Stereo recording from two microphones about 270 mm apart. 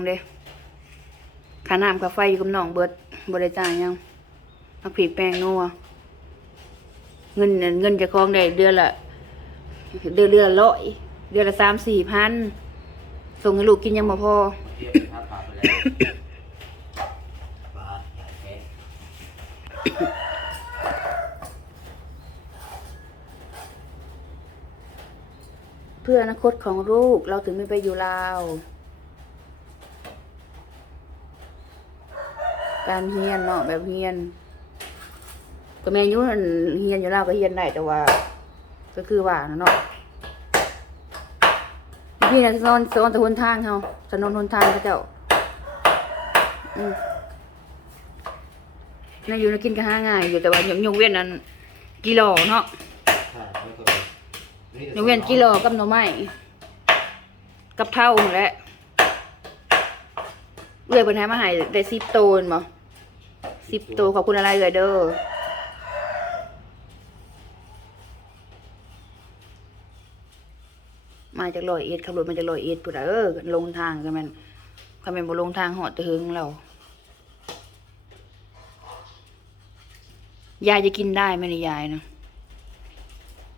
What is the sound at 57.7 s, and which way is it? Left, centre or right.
Speech, centre.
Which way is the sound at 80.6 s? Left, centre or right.
Centre.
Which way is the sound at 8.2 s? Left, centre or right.
Centre.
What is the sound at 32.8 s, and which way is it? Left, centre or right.
Speech, centre.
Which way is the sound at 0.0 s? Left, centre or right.
Centre.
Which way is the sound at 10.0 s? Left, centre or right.
Centre.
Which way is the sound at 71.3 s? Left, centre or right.
Centre.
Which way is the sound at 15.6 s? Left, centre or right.
Centre.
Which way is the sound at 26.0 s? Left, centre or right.
Centre.